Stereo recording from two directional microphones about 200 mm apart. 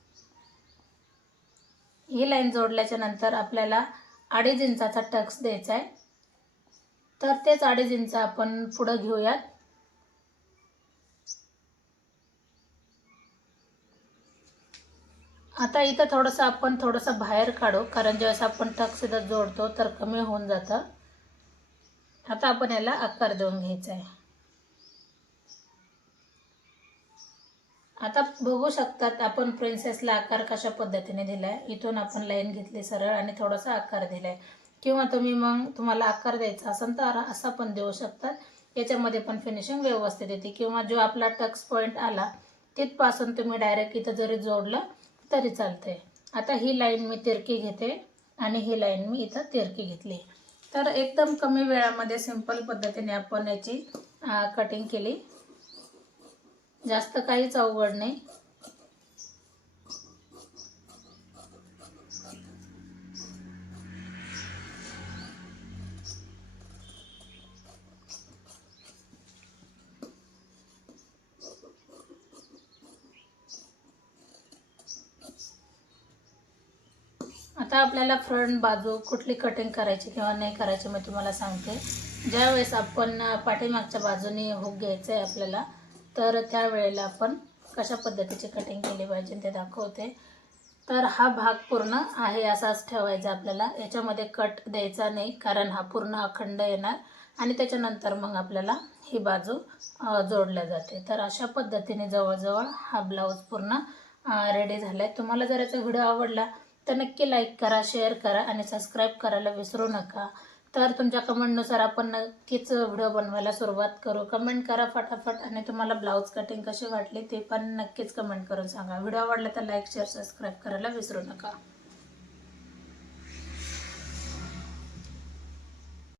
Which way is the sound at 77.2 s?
15° right (ahead or behind).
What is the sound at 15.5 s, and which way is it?
A woman's voice, 10° right (ahead or behind).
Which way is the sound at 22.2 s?
10° right (ahead or behind).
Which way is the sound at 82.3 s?
15° right (ahead or behind).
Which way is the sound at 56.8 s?
15° right (ahead or behind).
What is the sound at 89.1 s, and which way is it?
A woman's voice, 20° right (ahead or behind).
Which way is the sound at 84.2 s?
15° right (ahead or behind).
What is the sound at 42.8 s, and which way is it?
A woman's voice, 15° right (ahead or behind).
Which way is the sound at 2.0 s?
10° right (ahead or behind).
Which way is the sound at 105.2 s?
20° right (ahead or behind).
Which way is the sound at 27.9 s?
20° right (ahead or behind).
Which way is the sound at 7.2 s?
15° right (ahead or behind).